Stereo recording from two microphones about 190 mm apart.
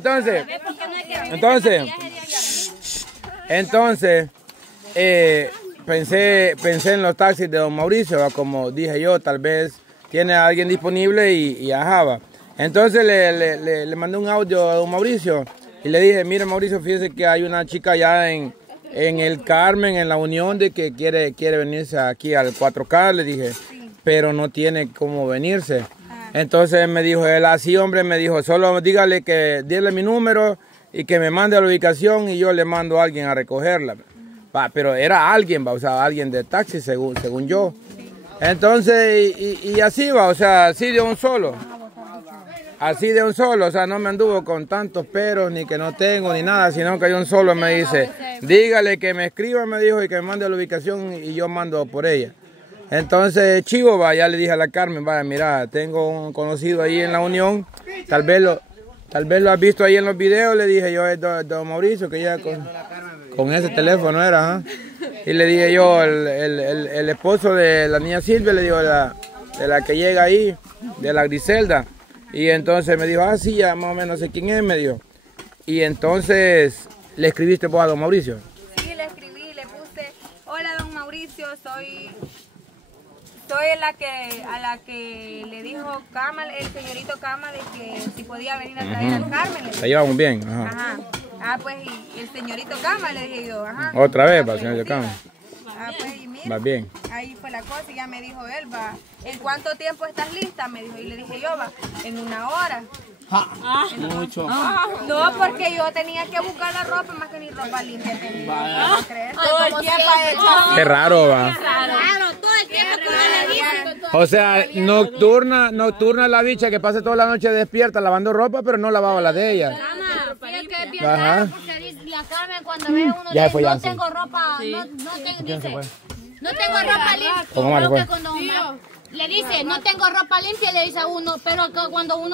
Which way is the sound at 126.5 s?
50° left (ahead or behind).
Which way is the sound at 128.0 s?
30° left (ahead or behind).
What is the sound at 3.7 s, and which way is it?
Speech, 10° right (ahead or behind).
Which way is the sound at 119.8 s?
50° left (ahead or behind).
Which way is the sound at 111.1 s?
35° right (ahead or behind).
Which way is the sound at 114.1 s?
40° right (ahead or behind).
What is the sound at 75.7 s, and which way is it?
Speech, 5° right (ahead or behind).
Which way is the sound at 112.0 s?
55° left (ahead or behind).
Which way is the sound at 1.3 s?
20° right (ahead or behind).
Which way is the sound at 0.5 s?
40° left (ahead or behind).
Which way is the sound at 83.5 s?
10° right (ahead or behind).